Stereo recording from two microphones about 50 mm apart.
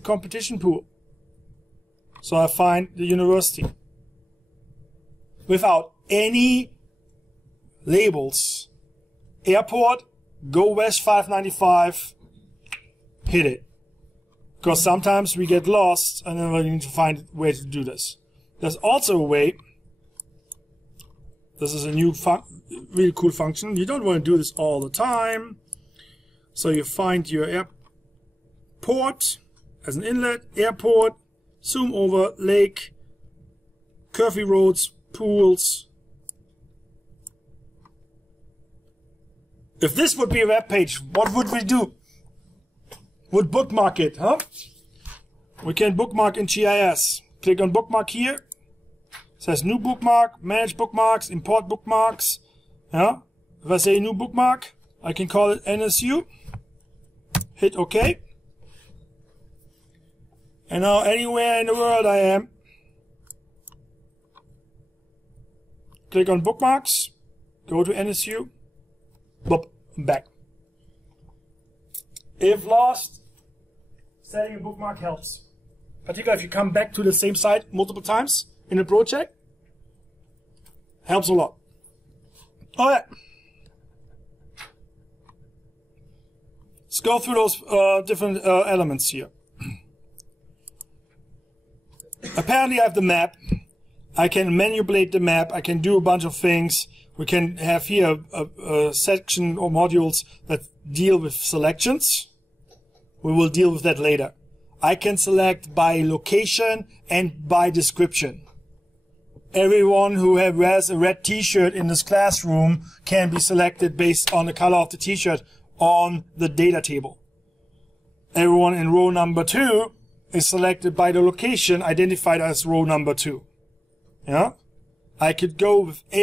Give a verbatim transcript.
competition pool. So I find the university without any labels. Airport, go west five ninety-five, hit it. Because sometimes we get lost and then we need to find a way to do this. There's also a way. This is a new fun really cool function. You don't want to do this all the time. So you find your airport as an inlet, airport, zoom over, lake, curvy roads, pools. If this would be a web page, what would we do? Would bookmark it, huh? We can bookmark in G I S. Click on bookmark here. It says new bookmark, manage bookmarks, import bookmarks. Yeah. If I say new bookmark, I can call it N S U. Hit OK. And now anywhere in the world I am, click on bookmarks, go to N S U, boop, back. If lost, setting a bookmark helps. Particularly if you come back to the same site multiple times in a project, helps a lot. Alright. Let's go through those uh, different uh, elements here. Apparently I have the map. I can manipulate the map. I can do a bunch of things. We can have here a, a, a section or modules that deal with selections. We will deal with that later. I can select by location and by description. Everyone who wears a red t-shirt in this classroom can be selected based on the color of the t-shirt on the data table. Everyone in row number two is selected by the location identified as row number two. Yeah? I could go with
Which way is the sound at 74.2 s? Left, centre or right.
Right.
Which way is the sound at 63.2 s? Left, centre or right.
Right.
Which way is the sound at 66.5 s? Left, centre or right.
Centre.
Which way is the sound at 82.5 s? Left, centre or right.
Centre.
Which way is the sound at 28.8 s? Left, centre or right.
Centre.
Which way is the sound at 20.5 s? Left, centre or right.
Right.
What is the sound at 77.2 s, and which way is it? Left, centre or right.
Speech, centre.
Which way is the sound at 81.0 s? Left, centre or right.
Centre.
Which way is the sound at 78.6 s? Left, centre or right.
Centre.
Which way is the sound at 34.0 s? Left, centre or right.
Centre.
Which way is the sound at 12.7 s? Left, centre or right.
Centre.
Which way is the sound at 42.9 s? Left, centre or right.
Centre.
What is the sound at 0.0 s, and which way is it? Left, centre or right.
Speech, centre.